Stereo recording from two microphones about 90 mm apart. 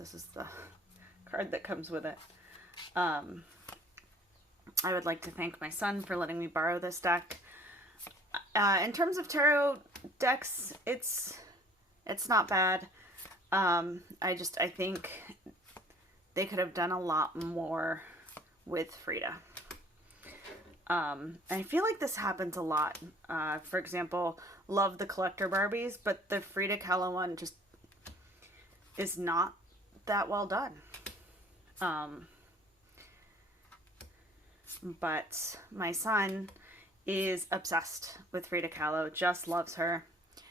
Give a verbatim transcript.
This is the card that comes with it. Um, I would like to thank my son for letting me borrow this deck. Uh, in terms of tarot decks, it's it's not bad. Um, I just, I think they could have done a lot more with Frida. Um, I feel like this happens a lot. Uh, for example, love the collector Barbies, but the Frida Kahlo one just is not that well done. Um, but my son is obsessed with Frida Kahlo, just loves her.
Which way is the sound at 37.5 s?
40° right (ahead or behind).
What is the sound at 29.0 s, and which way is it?
Speech, 25° right (ahead or behind).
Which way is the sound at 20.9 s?
20° right (ahead or behind).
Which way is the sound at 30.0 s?
40° right (ahead or behind).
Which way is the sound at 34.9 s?
25° right (ahead or behind).